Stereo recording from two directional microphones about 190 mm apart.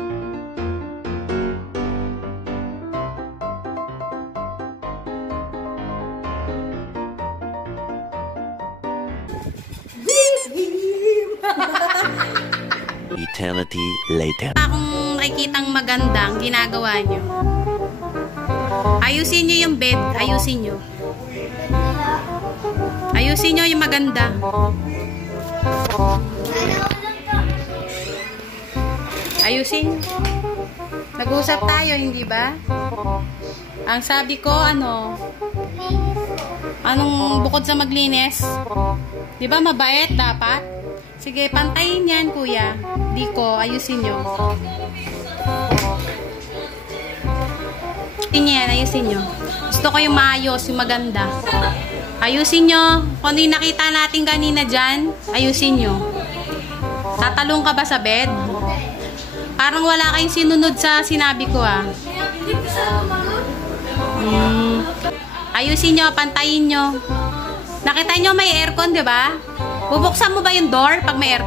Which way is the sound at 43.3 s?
45° left (ahead or behind).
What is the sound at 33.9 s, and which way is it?
A woman's voice, 25° left (ahead or behind).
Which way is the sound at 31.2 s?
15° left (ahead or behind).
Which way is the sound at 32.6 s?
Centre (ahead or behind).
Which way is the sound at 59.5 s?
5° left (ahead or behind).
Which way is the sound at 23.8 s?
Centre (ahead or behind).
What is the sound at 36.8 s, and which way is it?
Speech, 35° left (ahead or behind).